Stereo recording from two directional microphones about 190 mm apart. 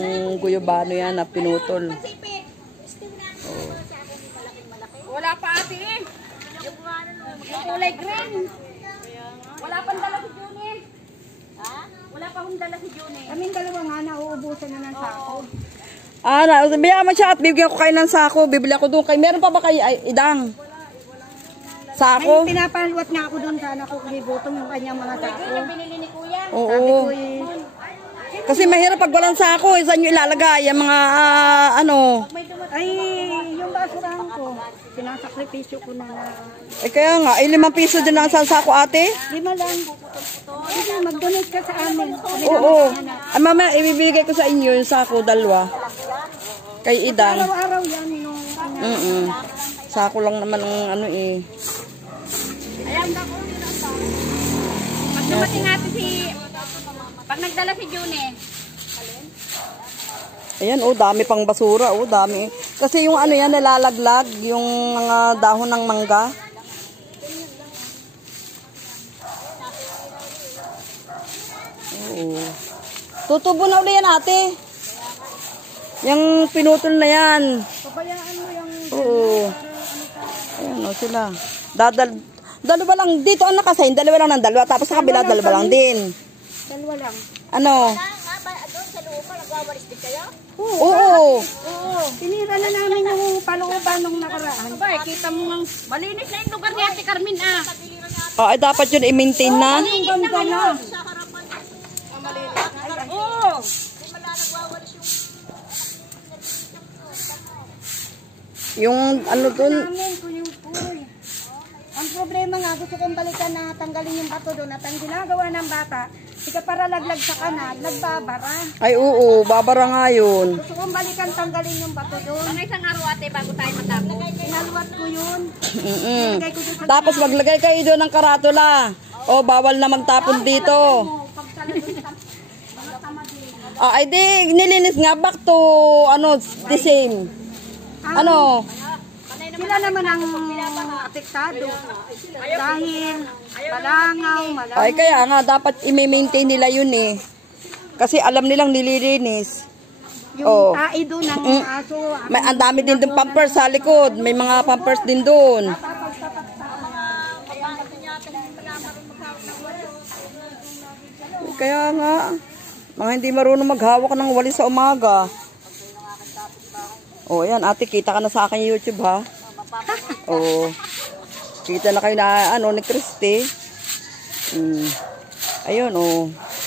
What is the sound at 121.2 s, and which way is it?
Speech, 20° left (ahead or behind).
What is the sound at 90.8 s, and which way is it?
Speech, 15° right (ahead or behind).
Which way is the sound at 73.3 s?
25° right (ahead or behind).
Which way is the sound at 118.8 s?
20° right (ahead or behind).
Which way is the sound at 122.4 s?
5° left (ahead or behind).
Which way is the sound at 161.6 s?
15° right (ahead or behind).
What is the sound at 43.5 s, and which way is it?
Speech, 35° right (ahead or behind).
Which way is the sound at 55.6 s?
5° left (ahead or behind).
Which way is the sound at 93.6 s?
10° left (ahead or behind).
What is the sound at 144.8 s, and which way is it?
Speech, 20° right (ahead or behind).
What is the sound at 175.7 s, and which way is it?
A man's voice, 10° right (ahead or behind).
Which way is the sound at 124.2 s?
25° left (ahead or behind).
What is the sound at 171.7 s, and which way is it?
A man's voice, 15° right (ahead or behind).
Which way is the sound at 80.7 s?
Centre (ahead or behind).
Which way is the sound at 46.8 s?
25° right (ahead or behind).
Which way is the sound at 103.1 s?
10° right (ahead or behind).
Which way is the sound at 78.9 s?
10° right (ahead or behind).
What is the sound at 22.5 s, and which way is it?
A man's voice, 5° right (ahead or behind).